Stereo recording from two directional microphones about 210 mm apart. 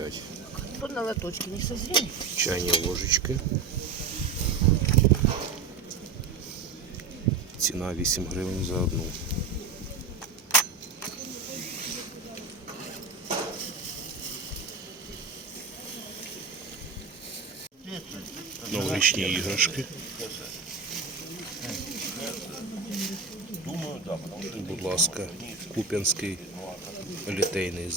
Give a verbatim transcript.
Тут на лоточке не созрели. Чайные ложечки. Ціна вісім гривень за одну. Новорічні іграшки. Будь ласка, Куп'янський літейний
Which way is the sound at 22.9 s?
Centre (ahead or behind).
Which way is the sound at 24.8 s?
Centre (ahead or behind).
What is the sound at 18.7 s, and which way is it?
Speech, centre (ahead or behind).